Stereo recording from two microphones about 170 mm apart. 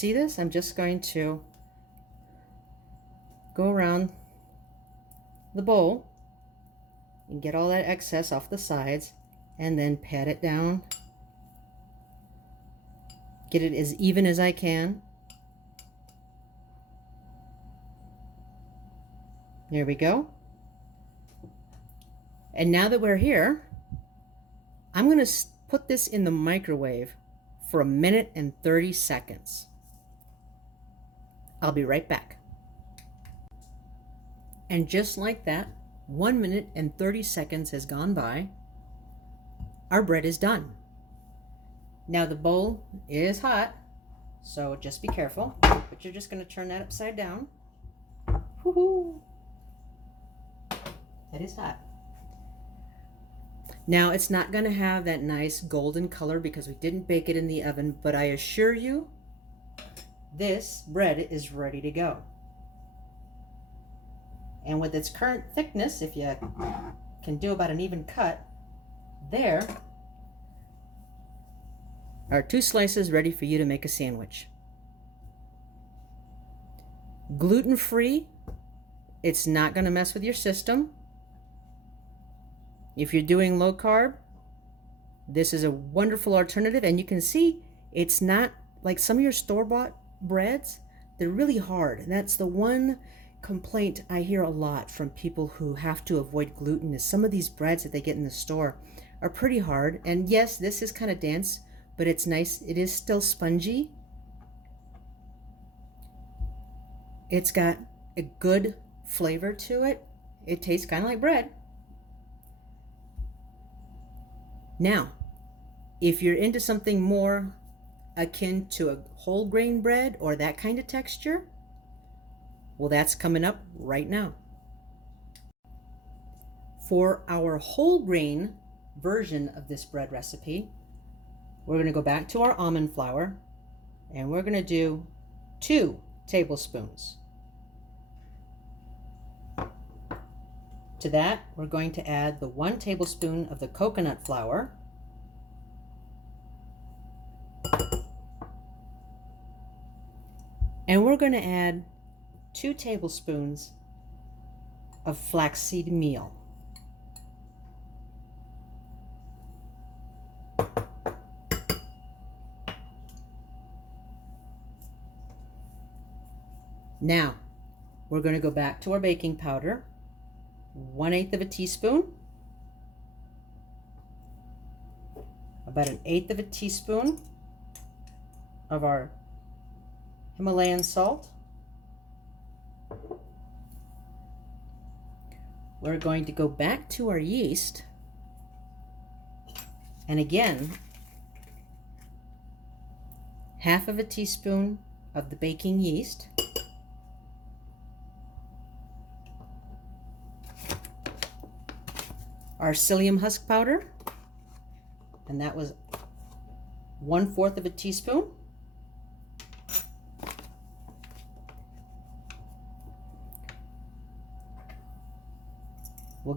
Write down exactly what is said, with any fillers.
See this? I'm just going to go around the bowl and get all that excess off the sides, and then pat it down. Get it as even as I can. There we go. And now that we're here, I'm going to put this in the microwave for a minute and thirty seconds. I'll be right back. And just like that, one minute and thirty seconds has gone by. Our bread is done. Now the bowl is hot, so just be careful. But you're just going to turn that upside down. Woohoo! That is hot. Now it's not going to have that nice golden color because we didn't bake it in the oven, but I assure you this bread is ready to go. And with its current thickness, if you can do about an even cut, there are two slices ready for you to make a sandwich. Gluten-free, it's not going to mess with your system. If you're doing low carb, this is a wonderful alternative, and you can see it's not like some of your store-bought breads. They're really hard, and that's the one complaint I hear a lot from people who have to avoid gluten is some of these breads that they get in the store are pretty hard. And yes, this is kind of dense, but it's nice. It is still spongy. It's got a good flavor to it. It tastes kind of like bread. Now, if you're into something more akin to a whole grain bread or that kind of texture, well, that's coming up right now. For our whole grain version of this bread recipe, we're going to go back to our almond flour, and we're going to do two tablespoons. To that, we're going to add the one tablespoon of the coconut flour, and we're going to add two tablespoons of flaxseed meal. Now, we're going to go back to our baking powder, one eighth of a teaspoon, about an eighth of a teaspoon of our Himalayan salt. We're going to go back to our yeast, and again, half of a teaspoon of the baking yeast, our psyllium husk powder, and that was one fourth of a teaspoon, we'll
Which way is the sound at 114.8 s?
75° right (ahead or behind).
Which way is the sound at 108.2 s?
75° right (ahead or behind).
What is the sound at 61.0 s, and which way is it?
Speech, 55° right (ahead or behind).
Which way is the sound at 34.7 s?
70° right (ahead or behind).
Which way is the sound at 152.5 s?
45° right (ahead or behind).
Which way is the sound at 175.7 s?
40° right (ahead or behind).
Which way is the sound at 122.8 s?
80° right.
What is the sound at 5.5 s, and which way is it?
Speech, 60° right (ahead or behind).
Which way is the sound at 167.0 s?
65° right (ahead or behind).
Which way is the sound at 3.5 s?
65° right (ahead or behind).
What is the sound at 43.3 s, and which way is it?
Speech, 65° right (ahead or behind).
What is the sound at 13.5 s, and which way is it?
Speech, 60° right (ahead or behind).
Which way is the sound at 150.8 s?
55° right (ahead or behind).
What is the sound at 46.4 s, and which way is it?
Speech, 50° right (ahead or behind).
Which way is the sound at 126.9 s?
65° right (ahead or behind).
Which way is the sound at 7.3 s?
60° right (ahead or behind).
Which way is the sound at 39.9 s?
75° right (ahead or behind).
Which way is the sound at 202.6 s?
50° right (ahead or behind).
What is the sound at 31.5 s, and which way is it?
Speech, 65° right (ahead or behind).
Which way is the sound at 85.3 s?
70° right (ahead or behind).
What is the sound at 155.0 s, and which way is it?
Speech, 45° right (ahead or behind).